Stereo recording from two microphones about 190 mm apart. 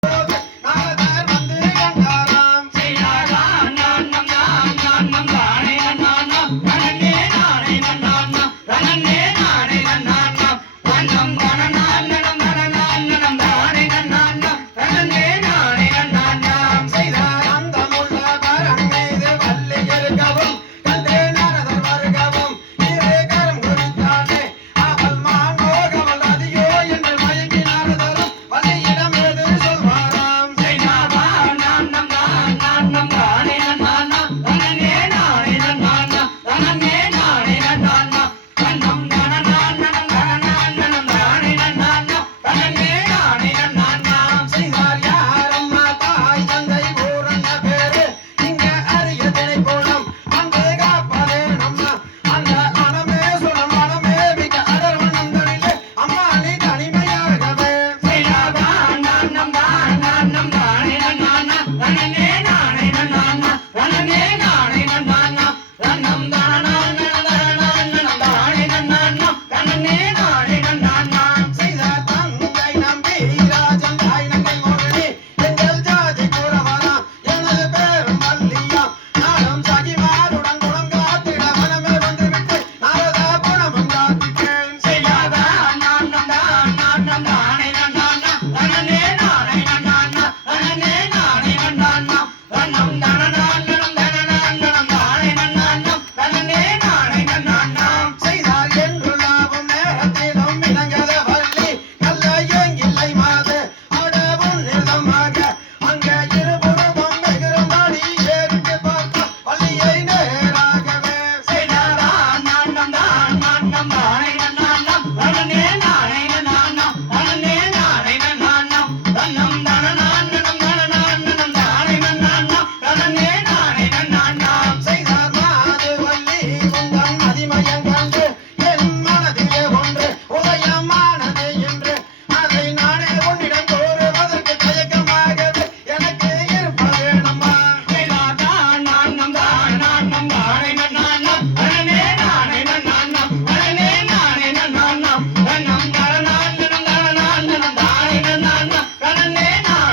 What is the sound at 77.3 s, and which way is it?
Music, 60° left (ahead or behind).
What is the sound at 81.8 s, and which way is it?
Music, 30° left (ahead or behind).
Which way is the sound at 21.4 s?
60° left (ahead or behind).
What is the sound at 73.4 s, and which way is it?
Music, 60° left (ahead or behind).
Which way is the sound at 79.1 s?
35° left (ahead or behind).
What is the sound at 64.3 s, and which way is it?
Music, 60° left (ahead or behind).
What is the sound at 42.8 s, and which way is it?
Music, 60° left (ahead or behind).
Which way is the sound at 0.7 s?
60° left (ahead or behind).